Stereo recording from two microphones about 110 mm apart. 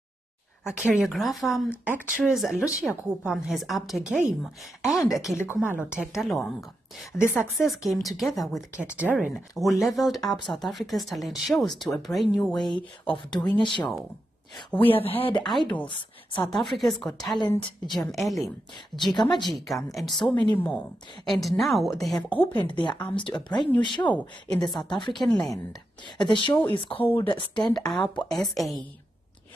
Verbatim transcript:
A choreographer, actress Lucia Cooper has upped her game and Kelly Khumalo tagged along. The success came together with Kat Darren, who leveled up South Africa's talent shows to a brand new way of doing a show. We have had Idols, South Africa's Got Talent, Gem Ellie, Jika Majika, and so many more. And now they have opened their arms to a brand new show in the South African land. The show is called Stand Up S A.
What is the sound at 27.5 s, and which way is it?
A woman's voice, 5° left (ahead or behind).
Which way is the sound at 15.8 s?
50° left (ahead or behind).